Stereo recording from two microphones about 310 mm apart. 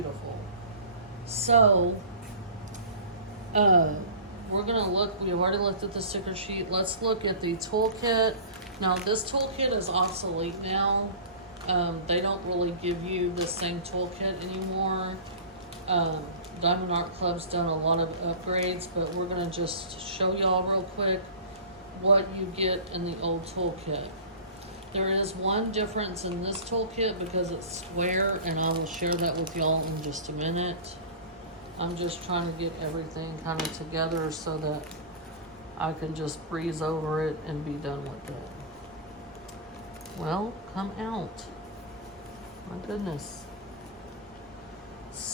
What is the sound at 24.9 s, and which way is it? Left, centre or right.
A woman's voice, centre.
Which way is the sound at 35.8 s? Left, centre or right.
Centre.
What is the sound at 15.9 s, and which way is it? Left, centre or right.
Speech, centre.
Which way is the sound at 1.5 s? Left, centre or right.
Right.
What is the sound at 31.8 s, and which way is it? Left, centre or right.
A woman's voice, centre.